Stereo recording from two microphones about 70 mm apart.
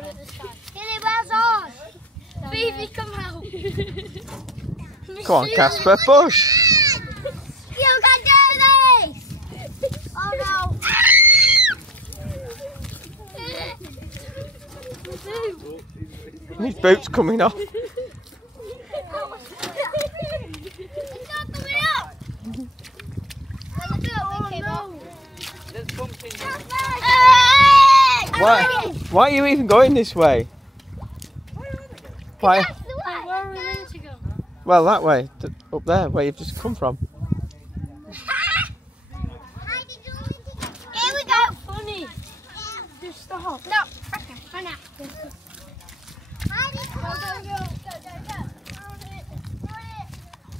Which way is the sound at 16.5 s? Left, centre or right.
Left.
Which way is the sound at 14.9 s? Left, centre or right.
Centre.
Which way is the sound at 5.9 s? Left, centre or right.
Right.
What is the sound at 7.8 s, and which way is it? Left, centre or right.
Child singing, left.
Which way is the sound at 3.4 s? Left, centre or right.
Left.